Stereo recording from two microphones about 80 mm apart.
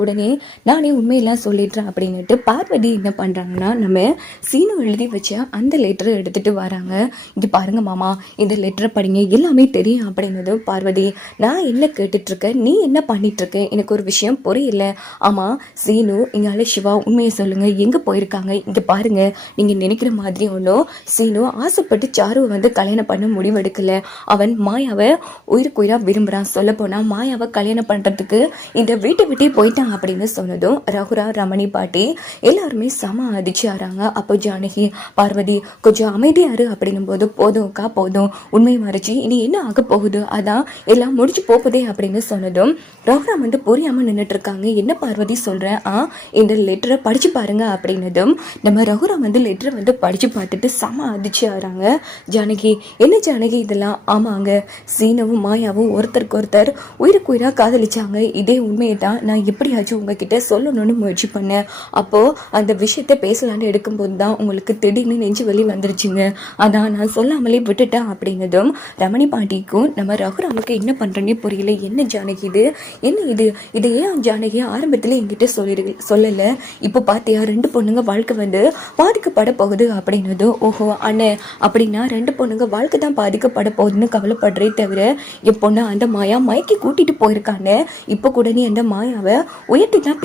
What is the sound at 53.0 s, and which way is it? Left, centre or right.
Speech, left.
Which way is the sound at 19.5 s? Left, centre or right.
Left.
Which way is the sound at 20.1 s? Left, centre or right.
Left.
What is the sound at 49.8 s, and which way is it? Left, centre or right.
Speech, centre.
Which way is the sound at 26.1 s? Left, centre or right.
Left.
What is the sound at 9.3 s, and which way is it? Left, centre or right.
A woman's voice, left.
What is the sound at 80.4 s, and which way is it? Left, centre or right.
Speech, left.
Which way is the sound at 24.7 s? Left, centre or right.
Centre.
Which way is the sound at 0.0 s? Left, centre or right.
Left.